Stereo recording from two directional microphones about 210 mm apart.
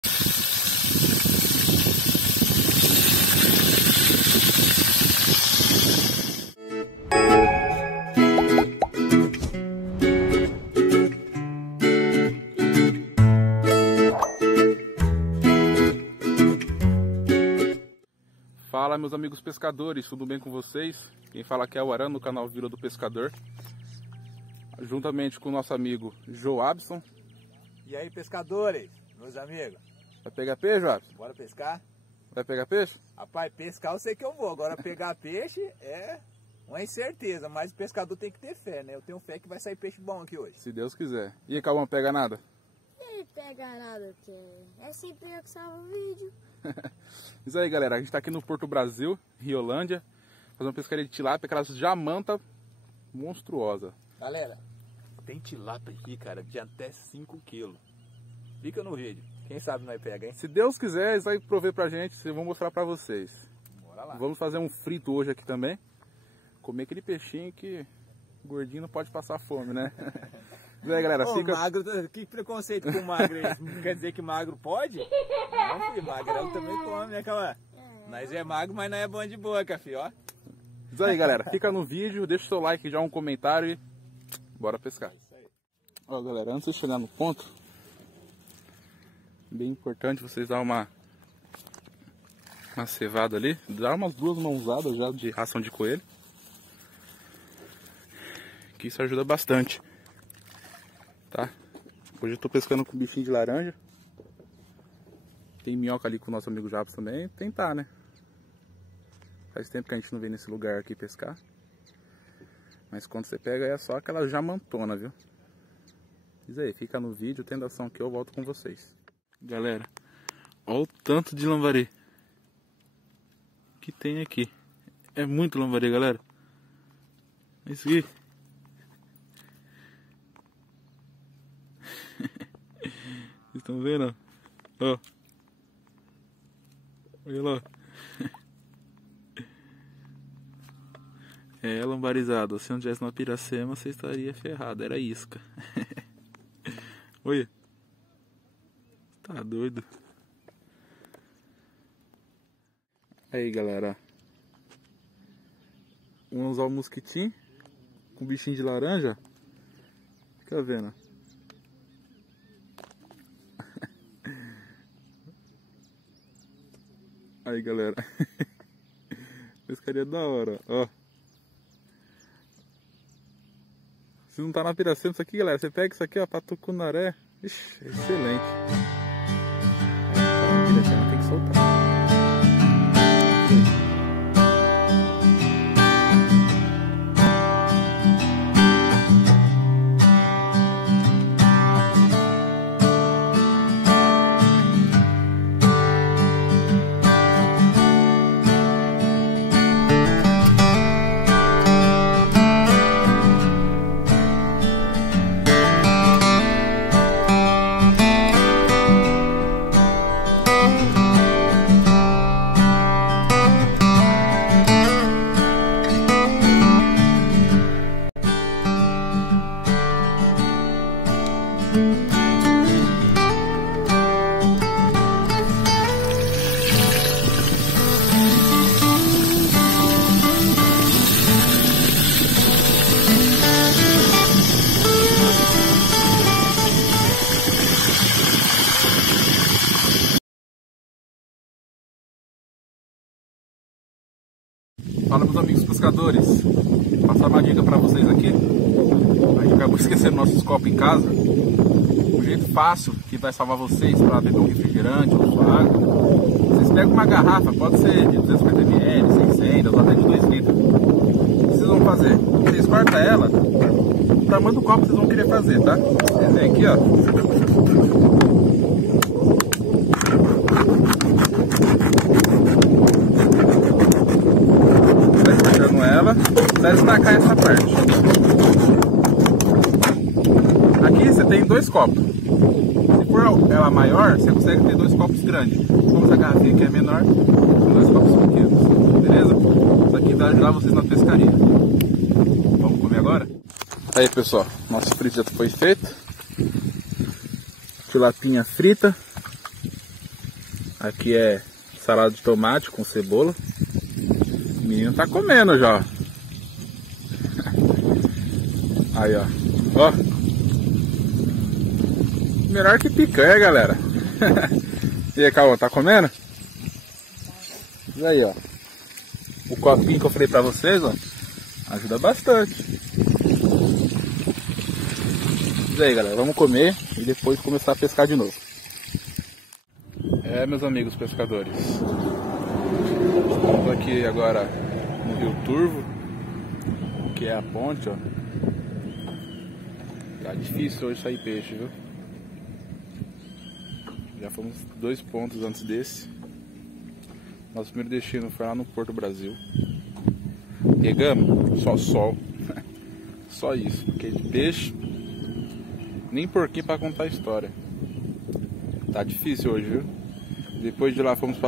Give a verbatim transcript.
Fala, meus amigos pescadores, tudo bem com vocês? Quem fala aqui é o Aran, no canal Vila do Pescador, juntamente com o nosso amigo Joabson. E aí, pescadores, meus amigos? Vai pegar peixe, Joabson? Bora pescar? Vai pegar peixe? Rapaz, pescar eu sei que eu vou, agora pegar peixe é uma incerteza, mas o pescador tem que ter fé, né? Eu tenho fé que vai sair peixe bom aqui hoje. Se Deus quiser. E aí, Cauã, pega nada? Não pega nada, porque é sempre eu que salvo o vídeo. Isso aí, galera, a gente tá aqui no Porto Brasil, Riolândia, fazendo uma pescaria de tilápia, aquela jamanta monstruosa. Galera, tem tilápia aqui, cara, de até cinco quilos. Fica no vídeo, quem sabe nós pega, hein? Se Deus quiser, eles vão prover pra gente, eu vou mostrar pra vocês. Bora lá. Vamos fazer um frito hoje aqui também. Comer aquele peixinho que gordinho não pode passar fome, né? Isso aí, galera, Ô, fica... magro, que preconceito com o magro é esse? Quer dizer que magro pode? Não, filho, magrelo também come, né, Cauã? Nós é magro, mas não é bom de boca, filho, ó. Isso aí, galera, fica no vídeo, deixa o seu like, já um comentário e bora pescar. Isso aí. Ó, galera, antes de chegar no ponto, bem importante vocês dar uma uma cevada ali, dar umas duas mãozadas já de ração de coelho, que isso ajuda bastante. Tá? Hoje eu tô pescando com bichinho de laranja. Tem minhoca ali com o nosso amigo Jabs também. Tentar, né? Faz tempo que a gente não vem nesse lugar aqui pescar. Mas quando você pega é só aquela jamantona, viu? Diz aí, fica no vídeo, tendo ação que eu volto com vocês. Galera, olha o tanto de lambari que tem aqui. É muito lambari, galera. É isso aqui. Vocês estão vendo? Ó. Olha lá. É, lambarizado. Se não tivesse na Piracema, você estaria ferrado. Era isca. Olha. Tá doido. Aí, galera. Vamos usar o mosquitinho com bichinho de laranja. Fica vendo. Aí, galera, pescaria da hora, ó. Se não tá na Piracema isso aqui, galera, você pega isso aqui, ó, pra tucunaré. Ixi, excelente. Na Piracema tem que soltar. Fala, meus amigos pescadores, vou passar uma dica para vocês aqui. A gente acabou esquecendo nossos copos em casa. Um jeito fácil que vai salvar vocês para beber um refrigerante ou sua água. Vocês pegam uma garrafa, pode ser de duzentos e cinquenta mililitros, seiscentos ou até de dois litros. O que vocês vão fazer? Vocês cortam ela, o tamanho do copo vocês vão querer fazer, tá? Vocês vêm aqui, ó. Vai destacar essa parte. Aqui você tem dois copos. Se for ela maior, você consegue ter dois copos grandes. Como essa garrafinha aqui é menor, tem dois copos pequenos. Beleza? Isso aqui vai ajudar vocês na pescaria. Vamos comer agora? Aí, pessoal, nosso frito já foi feito. Tilapinha frita. Aqui é salada de tomate com cebola. O menino tá comendo já. Aí, ó. Ó. Melhor que picanha, galera. E aí, Calma, tá comendo? E aí, ó. O copinho que eu falei pra vocês, ó. Ajuda bastante. E aí, galera. Vamos comer e depois começar a pescar de novo. É, meus amigos pescadores. Estamos aqui agora no Rio Turvo, que é a ponte, ó. Tá difícil hoje sair peixe, viu? Já fomos dois pontos antes desse. Nosso primeiro destino foi lá no Porto Brasil. Pegamos só sol. Só isso, porque de peixe nem porquinho pra contar a história. Tá difícil hoje, viu? Depois de lá fomos pra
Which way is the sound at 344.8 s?
Centre (ahead or behind).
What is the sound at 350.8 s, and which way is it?
Speech, centre (ahead or behind).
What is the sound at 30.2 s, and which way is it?
Speech, 15° right (ahead or behind).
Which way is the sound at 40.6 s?
15° right (ahead or behind).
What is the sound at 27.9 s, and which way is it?
Speech, 10° left (ahead or behind).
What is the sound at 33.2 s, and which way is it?
Speech, 10° left (ahead or behind).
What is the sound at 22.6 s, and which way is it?
Speech, 5° right (ahead or behind).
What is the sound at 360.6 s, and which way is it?
Speech, centre (ahead or behind).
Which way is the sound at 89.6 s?
15° right (ahead or behind).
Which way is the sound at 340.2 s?
Centre (ahead or behind).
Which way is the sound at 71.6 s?
15° left (ahead or behind).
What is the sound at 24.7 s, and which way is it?
Speech, 10° right (ahead or behind).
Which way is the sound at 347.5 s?
5° right (ahead or behind).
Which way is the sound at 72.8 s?
15° right (ahead or behind).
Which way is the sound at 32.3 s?
15° right (ahead or behind).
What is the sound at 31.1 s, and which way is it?
Speech, 10° left (ahead or behind).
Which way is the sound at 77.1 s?
10° left (ahead or behind).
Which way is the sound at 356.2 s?
Centre (ahead or behind).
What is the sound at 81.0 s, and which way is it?
A man's voice, 15° right (ahead or behind).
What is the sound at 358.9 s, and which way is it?
Speech, centre (ahead or behind).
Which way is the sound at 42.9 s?
15° left (ahead or behind).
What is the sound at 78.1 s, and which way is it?
Speech, centre (ahead or behind).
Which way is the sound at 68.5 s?
10° right (ahead or behind).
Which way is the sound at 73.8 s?
10° left (ahead or behind).